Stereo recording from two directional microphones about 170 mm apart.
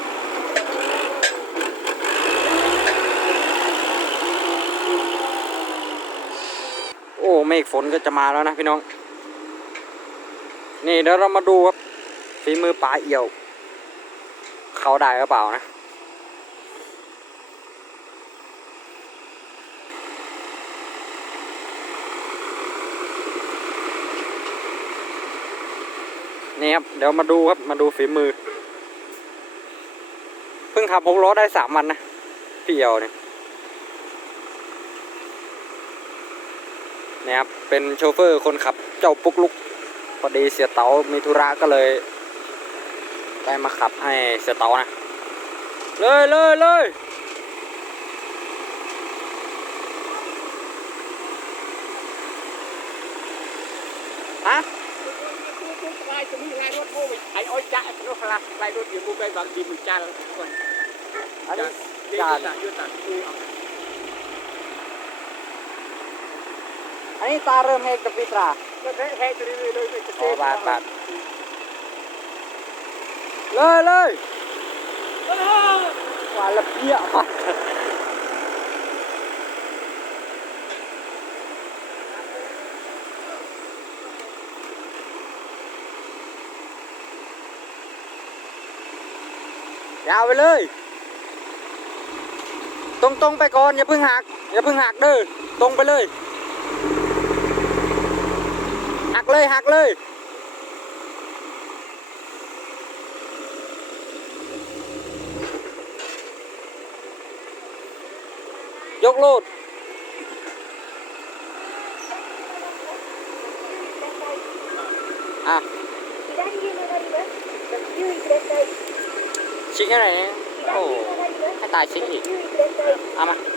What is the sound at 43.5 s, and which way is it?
Speech, 15° left (ahead or behind).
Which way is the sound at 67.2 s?
20° left (ahead or behind).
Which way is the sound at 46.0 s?
5° right (ahead or behind).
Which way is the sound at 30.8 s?
10° left (ahead or behind).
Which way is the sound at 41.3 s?
15° left (ahead or behind).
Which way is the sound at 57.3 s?
30° left (ahead or behind).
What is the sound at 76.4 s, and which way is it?
Speech, 20° left (ahead or behind).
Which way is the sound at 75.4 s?
35° left (ahead or behind).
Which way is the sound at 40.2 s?
15° left (ahead or behind).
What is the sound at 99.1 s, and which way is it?
Speech, 25° left (ahead or behind).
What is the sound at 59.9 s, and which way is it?
Speech, 30° left (ahead or behind).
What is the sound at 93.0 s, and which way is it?
Speech, 25° left (ahead or behind).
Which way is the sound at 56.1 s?
45° left (ahead or behind).